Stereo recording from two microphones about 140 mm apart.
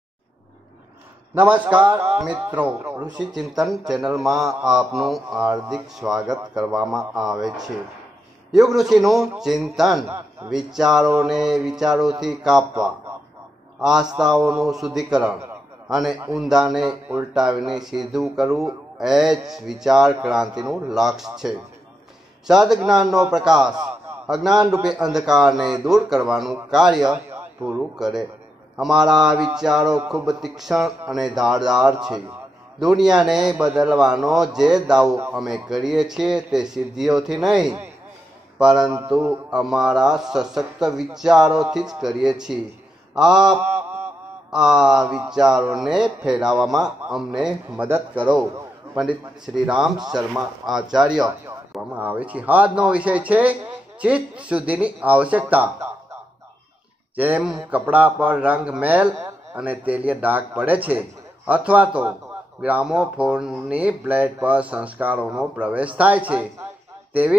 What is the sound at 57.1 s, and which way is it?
Speech, 10° right (ahead or behind).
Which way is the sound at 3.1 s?
30° right (ahead or behind).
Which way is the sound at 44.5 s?
5° right (ahead or behind).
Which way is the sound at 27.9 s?
5° right (ahead or behind).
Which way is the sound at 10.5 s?
5° right (ahead or behind).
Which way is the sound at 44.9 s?
5° right (ahead or behind).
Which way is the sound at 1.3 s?
10° right (ahead or behind).